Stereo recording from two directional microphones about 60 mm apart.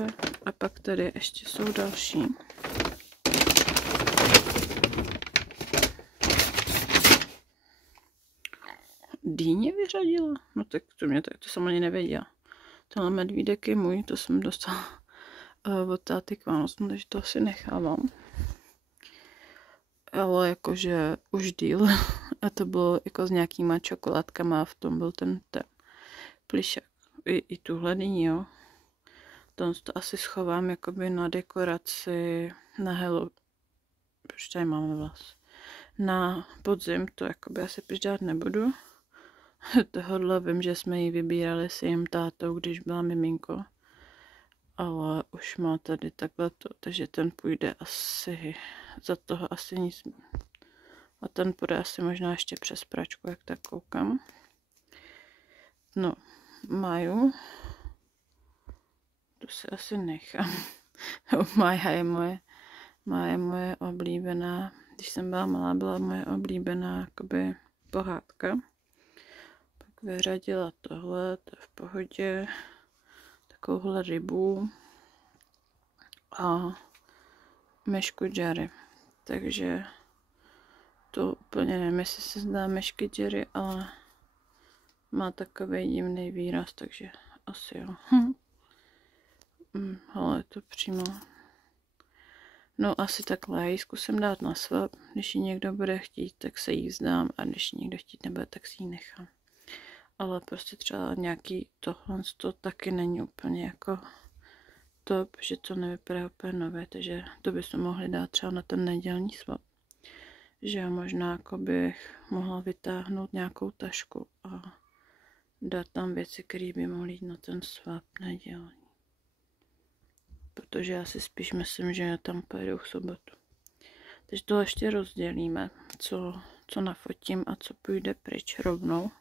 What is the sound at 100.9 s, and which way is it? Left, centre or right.
Speech, centre.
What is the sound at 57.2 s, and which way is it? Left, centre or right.
Speech, centre.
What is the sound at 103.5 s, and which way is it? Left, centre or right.
Speech, centre.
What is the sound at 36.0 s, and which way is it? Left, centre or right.
Speech, centre.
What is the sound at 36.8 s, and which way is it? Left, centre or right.
Speech, centre.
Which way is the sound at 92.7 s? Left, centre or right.
Centre.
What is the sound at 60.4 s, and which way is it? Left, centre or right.
Speech, left.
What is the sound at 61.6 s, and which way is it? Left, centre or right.
Speech, centre.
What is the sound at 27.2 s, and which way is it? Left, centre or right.
Speech, left.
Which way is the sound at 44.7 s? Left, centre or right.
Centre.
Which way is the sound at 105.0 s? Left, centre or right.
Centre.